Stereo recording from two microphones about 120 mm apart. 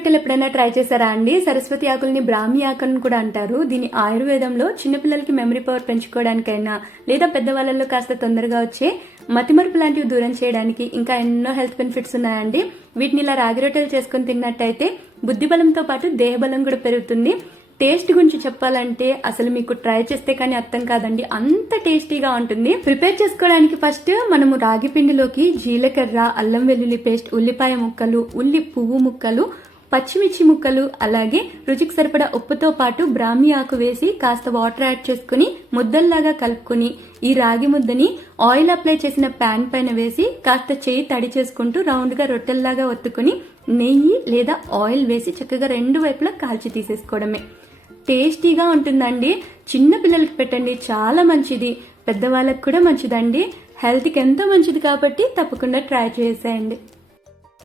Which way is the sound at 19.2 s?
20° right (ahead or behind).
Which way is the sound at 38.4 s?
25° right (ahead or behind).